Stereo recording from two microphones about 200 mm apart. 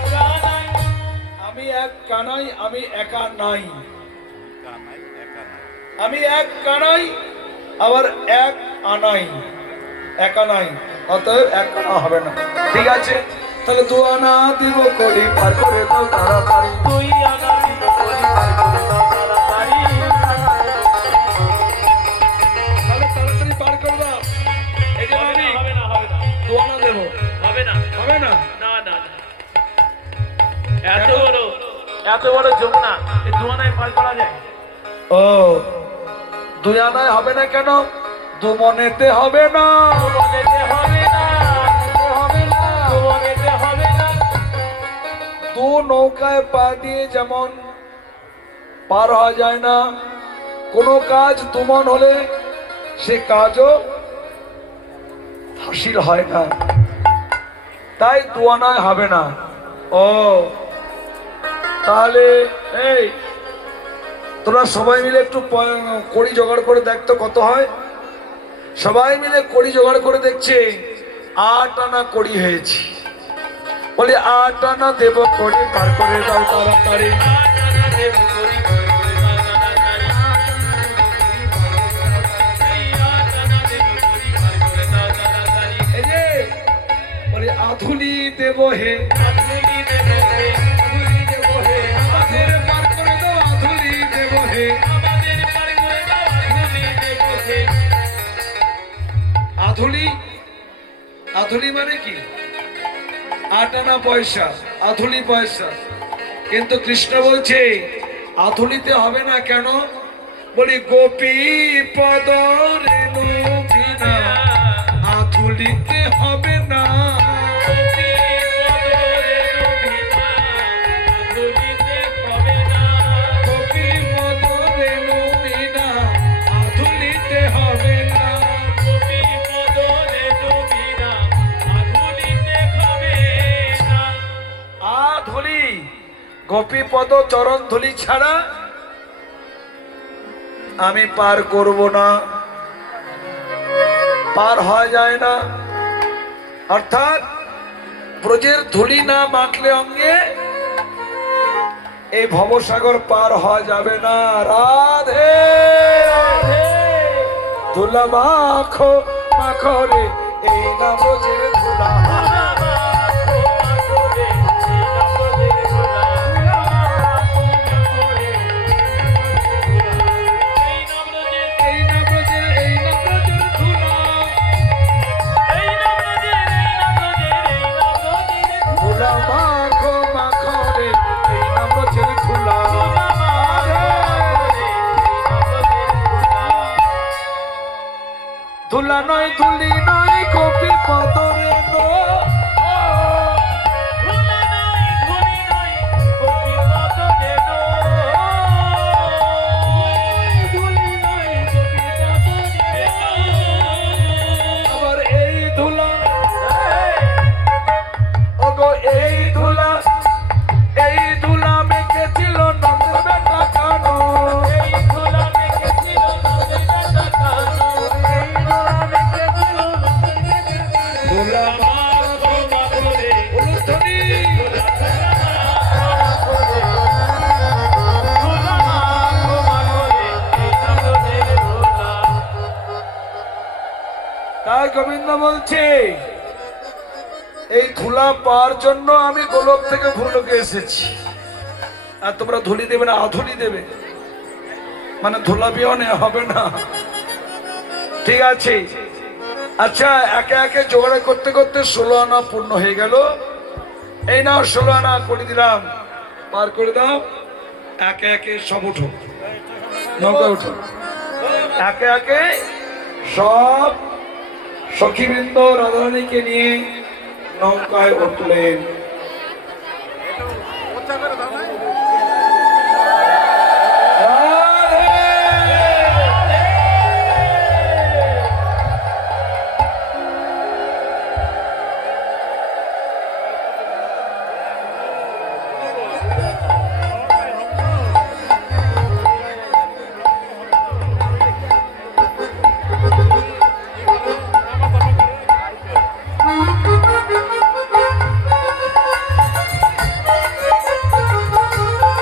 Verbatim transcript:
আমি এক কানাই, আমি একা নাই। আমি এক কানাই আবার এক আনাই, একা নাই, অতএব এক কানা হবে না। ঠিক আছে, তাহলে দু আনা দিব করি পার করে দাও তাড়াতাড়ি, দুই আনা দিব করি পার করে দাও তাড়াতাড়ি, তাহলে তাড়াতাড়ি পার করে দাও। এই যে ভাবি হবে না, হবে না, দু আনা দেব, হবে না, হবে না, না না, এত বড় এত বড় যমুনা এই দু আনায় পার করা যায়? ও, দুই আনায় হবে না কেন? দু মনেতে হবে না, দু মনেতে হবে না, হবে না, দু মনেতে হবে না। দু নৌকায় পা দিয়ে যেমন পার হওয়া যায় না, কোনো কাজ দুমন হলে সে কাজও হাসিল হয় না, তাই দু আনায় হবে না। ও, তাহলে এই তোরা সবাই মিলে একটু কড়ি জোগাড় করে দেখতো কত হয়। সবাই মিলে কড়ি জোগাড় করে দেখছে, আট আনা কড়ি হয়েছে। বলে আট আনা দেব কড়ি পার করে দাও তাড়াতাড়ি, বলে আধুলি দেব হে, আধুলি দেব হে, আধুলি দেব হে, আমাদের পার করে দাও আধুলি দেব হে, আমাদের পার করে দাও আধুলি দেব হে। আধুলি, আধুলি মানে কি? আট আনা পয়সা, আধুলি পয়সা। কিন্তু কৃষ্ণ বলছে আধুলিতে হবে না কেন? বলি গোপী পদ রেণু বিনা আধুলিতে হবে না, গোপী পদ চরণ ধুলি ছাড়া আমি পার করব না, পার হওয়া যায় না। অর্থাৎ ব্রজের ধুলি না মাখলে অঙ্গে এই ভবসাগর পার হওয়া যাবে না। রাধে রাধে ধুলা মাখো মাখো রে এই না বোঝে ধুলা ধুলা নয় ধুলি নয় গোপী পদরে আবার এই ধুলা ওগো এই ধুলা এই ধুলা মেখেছিল নন্দ বেটা কানো এই ধুলা মেখেছিল নন্দ বেটা কানো তাই গোবিন্দ বলছে এই ধুলা পাওয়ার জন্য আমি গোলক থেকে ভূলোকে এসেছি। আর তোমরা ধুলি দেবে না আধুলি দেবে, মানে ধুলা বিহনে হবে না। ঠিক আছে, আচ্ছা একে একে জোগাড় করতে করতে ষোলো আনা পূর্ণ হয়ে গেল। এই নাও ষোলো আনা করে দিলাম, পার করে দাও। একে একে সব উঠো, নৌকা উঠো, একে একে সব সখীবৃন্দ রাধারানীকে নিয়ে নৌকায় উঠলেন।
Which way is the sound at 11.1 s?
25° left (ahead or behind).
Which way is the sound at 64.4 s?
15° left (ahead or behind).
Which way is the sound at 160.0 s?
30° left (ahead or behind).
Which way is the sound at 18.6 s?
15° right (ahead or behind).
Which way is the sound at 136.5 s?
20° left (ahead or behind).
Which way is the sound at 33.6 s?
15° left (ahead or behind).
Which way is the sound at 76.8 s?
50° right (ahead or behind).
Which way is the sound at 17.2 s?
35° left (ahead or behind).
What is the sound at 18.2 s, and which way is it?
Music, centre (ahead or behind).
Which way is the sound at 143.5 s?
20° left (ahead or behind).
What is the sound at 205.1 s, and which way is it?
Music, 20° right (ahead or behind).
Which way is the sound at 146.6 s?
20° left (ahead or behind).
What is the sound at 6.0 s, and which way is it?
Music, 35° left (ahead or behind).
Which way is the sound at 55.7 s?
25° left (ahead or behind).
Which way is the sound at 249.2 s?
10° left (ahead or behind).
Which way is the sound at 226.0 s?
20° left (ahead or behind).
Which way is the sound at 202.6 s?
30° right (ahead or behind).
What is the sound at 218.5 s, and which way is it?
Music, 5° left (ahead or behind).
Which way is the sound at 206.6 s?
10° right (ahead or behind).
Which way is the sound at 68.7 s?
20° left (ahead or behind).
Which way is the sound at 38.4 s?
20° left (ahead or behind).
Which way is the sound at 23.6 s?
35° right (ahead or behind).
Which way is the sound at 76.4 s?
30° right (ahead or behind).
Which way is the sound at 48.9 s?
20° left (ahead or behind).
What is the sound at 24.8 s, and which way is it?
Music, 45° right (ahead or behind).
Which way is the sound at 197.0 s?
10° left (ahead or behind).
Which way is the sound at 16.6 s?
10° left (ahead or behind).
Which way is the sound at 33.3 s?
Centre (ahead or behind).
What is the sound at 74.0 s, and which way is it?
Music, 20° left (ahead or behind).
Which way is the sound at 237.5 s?
20° left (ahead or behind).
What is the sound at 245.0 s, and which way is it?
Speech, 15° left (ahead or behind).